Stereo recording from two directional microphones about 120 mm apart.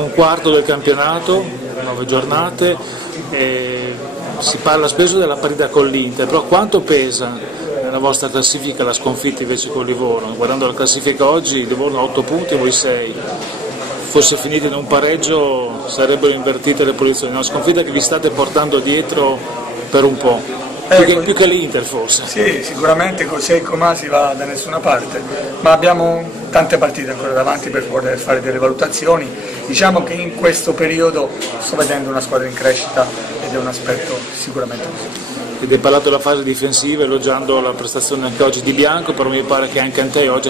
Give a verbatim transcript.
Un quarto del campionato, nove giornate, e si parla spesso della parità con l'Inter, però quanto pesa nella vostra classifica la sconfitta invece con Livorno? Guardando la classifica oggi, Livorno ha otto punti e voi sei. Fosse finita in un pareggio sarebbero invertite le posizioni, una sconfitta che vi state portando dietro per un po', più che, più che l'Inter forse. Sì, sicuramente con sei comà si va da nessuna parte, ma abbiamo tante partite ancora davanti per poter fare delle valutazioni. Diciamo che in questo periodo sto vedendo una squadra in crescita ed è un aspetto sicuramente positivo. Ed hai parlato della fase difensiva elogiando la prestazione anche oggi di Bianco, però mi pare che anche a te oggi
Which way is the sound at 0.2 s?
40° right (ahead or behind).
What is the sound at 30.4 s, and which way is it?
Speech, 10° right (ahead or behind).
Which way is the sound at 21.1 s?
40° right (ahead or behind).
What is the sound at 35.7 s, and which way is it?
A man's voice, 35° right (ahead or behind).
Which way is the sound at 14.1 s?
50° right (ahead or behind).